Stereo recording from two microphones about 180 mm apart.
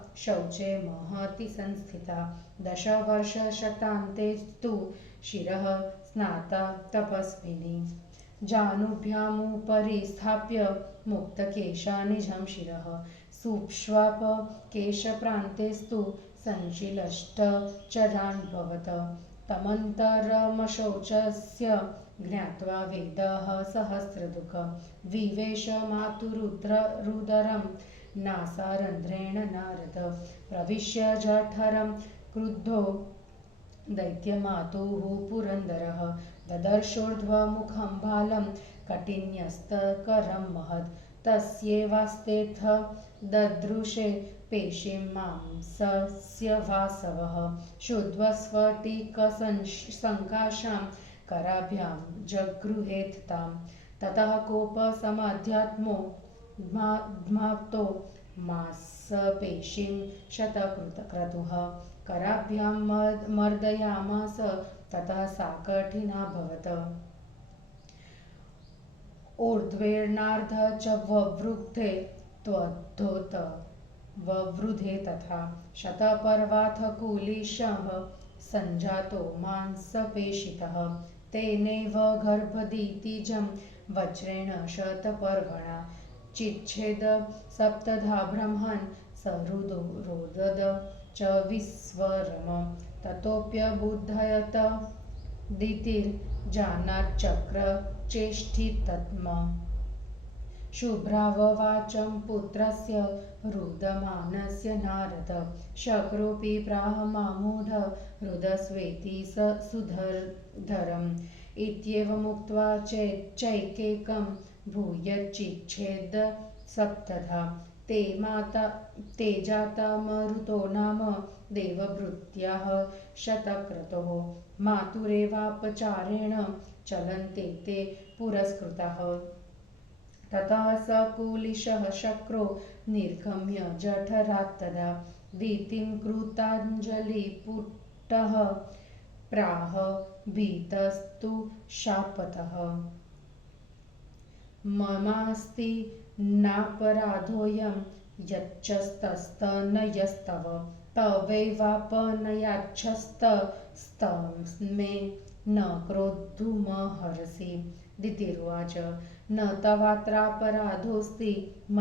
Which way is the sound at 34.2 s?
40° left (ahead or behind).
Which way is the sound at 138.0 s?
40° left (ahead or behind).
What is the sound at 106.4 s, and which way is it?
A woman's voice, 40° left (ahead or behind).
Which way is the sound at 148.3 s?
40° left (ahead or behind).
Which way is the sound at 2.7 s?
40° left (ahead or behind).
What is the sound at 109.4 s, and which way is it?
A woman's voice, 40° left (ahead or behind).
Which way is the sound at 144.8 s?
40° left (ahead or behind).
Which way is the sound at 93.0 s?
40° left (ahead or behind).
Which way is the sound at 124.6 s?
40° left (ahead or behind).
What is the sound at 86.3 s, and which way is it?
A woman's voice, 40° left (ahead or behind).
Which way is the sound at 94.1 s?
40° left (ahead or behind).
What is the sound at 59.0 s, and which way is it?
A woman's voice, 40° left (ahead or behind).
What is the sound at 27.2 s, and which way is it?
A woman's voice, 40° left (ahead or behind).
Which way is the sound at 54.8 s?
40° left (ahead or behind).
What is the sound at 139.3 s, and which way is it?
A woman's voice, 40° left (ahead or behind).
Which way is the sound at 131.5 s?
45° left (ahead or behind).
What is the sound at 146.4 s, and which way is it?
A woman's voice, 45° left (ahead or behind).